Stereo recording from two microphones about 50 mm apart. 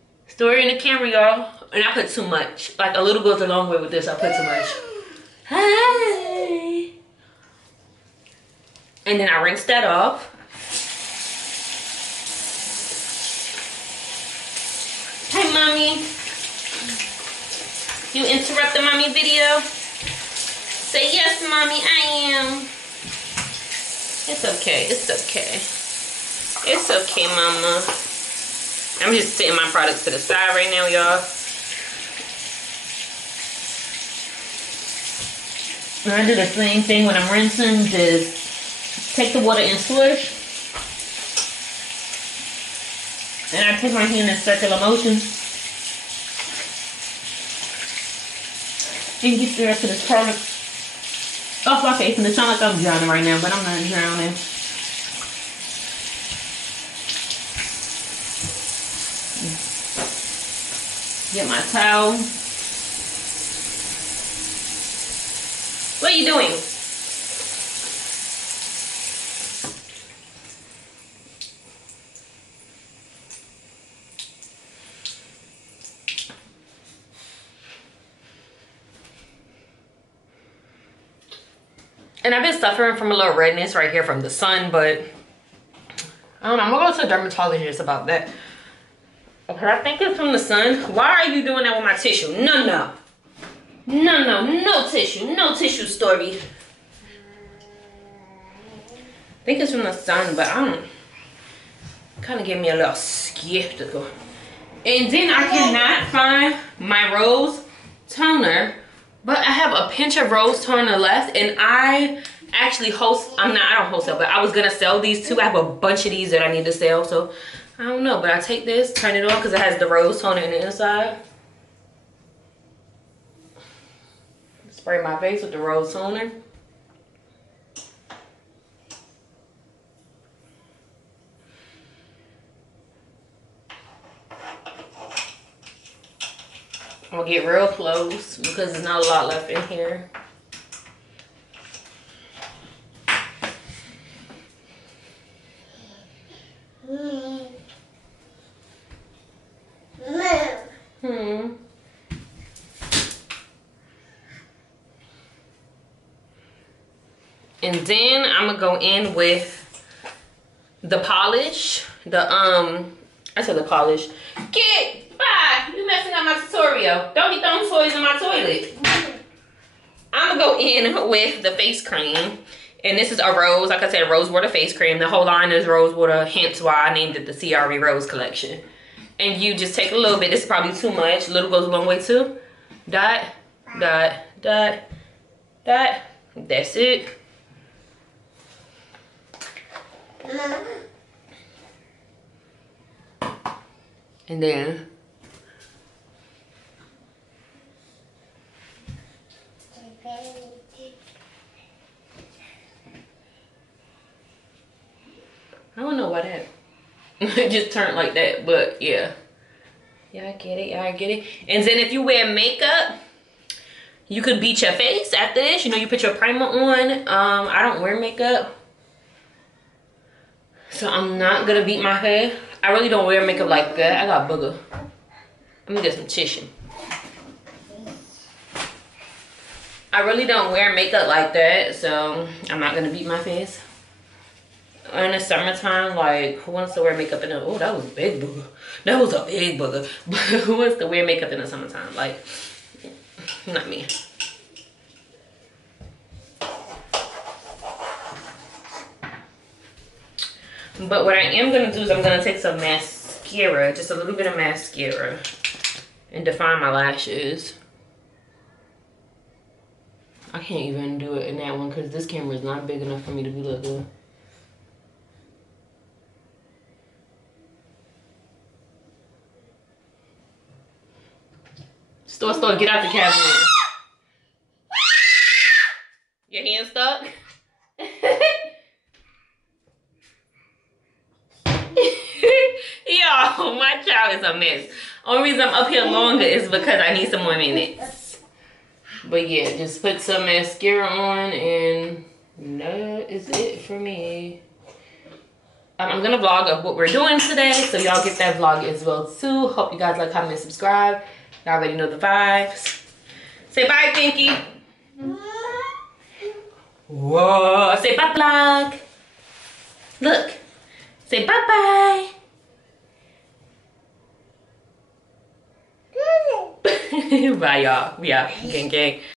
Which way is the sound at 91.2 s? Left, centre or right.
Centre.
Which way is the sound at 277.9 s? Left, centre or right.
Right.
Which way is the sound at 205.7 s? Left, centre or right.
Centre.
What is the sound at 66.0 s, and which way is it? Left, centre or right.
Speech, centre.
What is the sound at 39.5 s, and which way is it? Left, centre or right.
Speech, centre.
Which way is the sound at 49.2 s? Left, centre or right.
Centre.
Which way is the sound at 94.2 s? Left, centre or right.
Centre.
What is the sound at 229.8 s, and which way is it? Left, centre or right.
Speech, centre.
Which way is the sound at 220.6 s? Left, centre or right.
Centre.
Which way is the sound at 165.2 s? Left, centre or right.
Centre.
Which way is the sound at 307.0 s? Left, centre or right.
Centre.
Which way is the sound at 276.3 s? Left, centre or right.
Centre.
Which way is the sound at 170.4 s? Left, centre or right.
Centre.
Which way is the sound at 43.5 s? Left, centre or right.
Centre.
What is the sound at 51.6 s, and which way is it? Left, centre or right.
Speech, centre.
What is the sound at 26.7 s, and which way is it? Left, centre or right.
Speech, centre.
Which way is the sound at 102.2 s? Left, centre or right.
Centre.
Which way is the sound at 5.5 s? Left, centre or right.
Centre.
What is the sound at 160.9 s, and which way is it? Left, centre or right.
A child's voice, centre.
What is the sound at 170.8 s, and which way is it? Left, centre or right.
Speech, centre.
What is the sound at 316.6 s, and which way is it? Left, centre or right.
Speech, centre.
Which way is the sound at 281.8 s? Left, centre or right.
Right.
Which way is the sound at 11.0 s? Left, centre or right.
Centre.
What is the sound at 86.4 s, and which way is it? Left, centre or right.
Speech, centre.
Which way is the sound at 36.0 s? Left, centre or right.
Centre.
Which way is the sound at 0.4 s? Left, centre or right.
Centre.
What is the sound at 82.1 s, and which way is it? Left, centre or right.
Speech, centre.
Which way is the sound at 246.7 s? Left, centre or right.
Centre.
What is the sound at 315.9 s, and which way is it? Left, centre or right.
Babbling, centre.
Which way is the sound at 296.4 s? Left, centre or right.
Centre.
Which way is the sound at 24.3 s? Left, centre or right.
Centre.